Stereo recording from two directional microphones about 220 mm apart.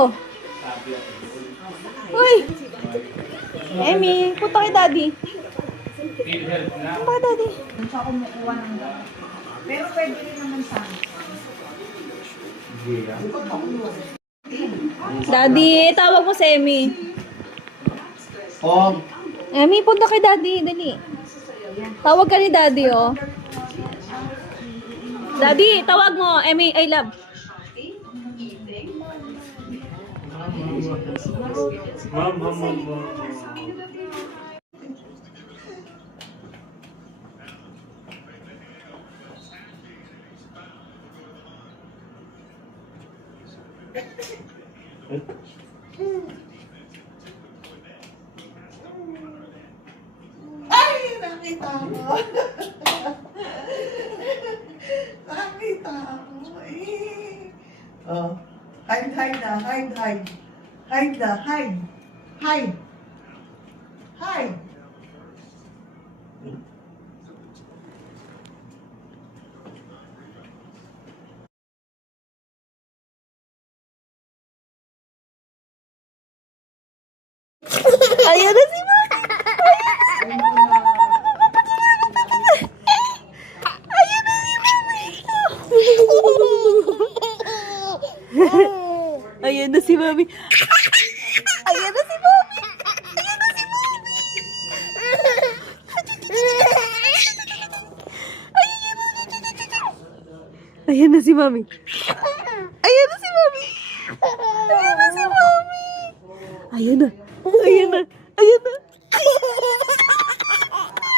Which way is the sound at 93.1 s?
15° right (ahead or behind).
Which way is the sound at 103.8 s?
20° left (ahead or behind).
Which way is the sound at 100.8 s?
5° right (ahead or behind).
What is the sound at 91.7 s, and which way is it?
Speech, 10° right (ahead or behind).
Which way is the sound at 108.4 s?
15° left (ahead or behind).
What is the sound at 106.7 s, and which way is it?
A woman's voice, 15° right (ahead or behind).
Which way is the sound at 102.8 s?
10° right (ahead or behind).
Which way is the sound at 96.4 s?
20° left (ahead or behind).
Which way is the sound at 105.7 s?
10° right (ahead or behind).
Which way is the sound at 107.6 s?
Centre (ahead or behind).